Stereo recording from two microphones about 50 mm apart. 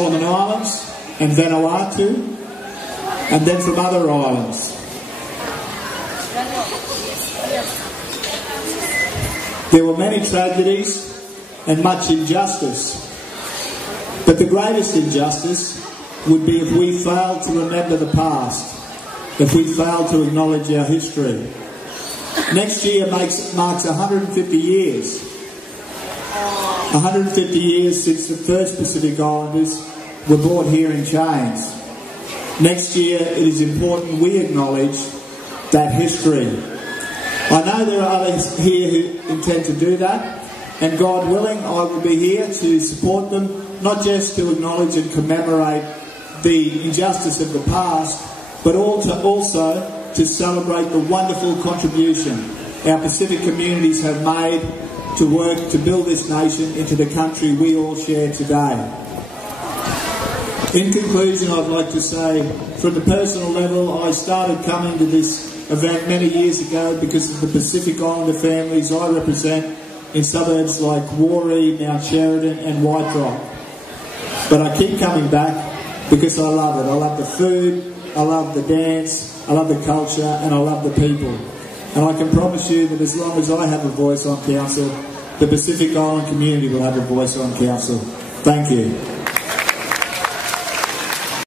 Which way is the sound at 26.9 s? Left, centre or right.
Left.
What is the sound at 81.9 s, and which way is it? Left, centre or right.
A man's voice, left.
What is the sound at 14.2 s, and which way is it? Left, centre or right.
A man's voice, left.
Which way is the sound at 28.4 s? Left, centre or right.
Left.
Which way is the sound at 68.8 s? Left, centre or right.
Left.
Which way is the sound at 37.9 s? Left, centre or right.
Left.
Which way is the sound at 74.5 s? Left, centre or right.
Left.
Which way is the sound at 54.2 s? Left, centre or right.
Left.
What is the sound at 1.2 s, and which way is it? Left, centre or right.
A man's voice, left.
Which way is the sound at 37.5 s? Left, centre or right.
Left.